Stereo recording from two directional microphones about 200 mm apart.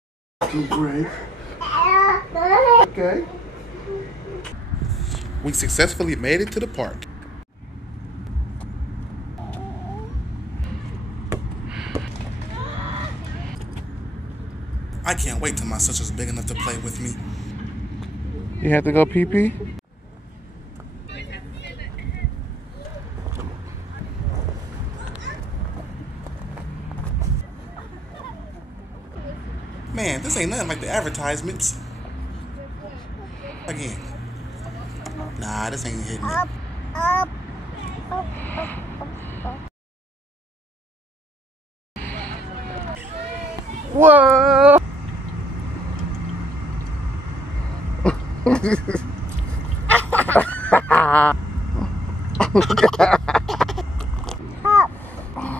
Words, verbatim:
Too brave. Okay. We successfully made it to the park. I can't wait till my sister's big enough to play with me. You have to go pee-pee? Man, this ain't nothing like the advertisements. Again. Nah, this ain't hitting it. Whoa!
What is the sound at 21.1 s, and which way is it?
Vehicle, 60° left (ahead or behind).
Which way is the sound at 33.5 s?
Centre (ahead or behind).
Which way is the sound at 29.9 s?
Centre (ahead or behind).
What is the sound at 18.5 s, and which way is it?
Speech, 10° left (ahead or behind).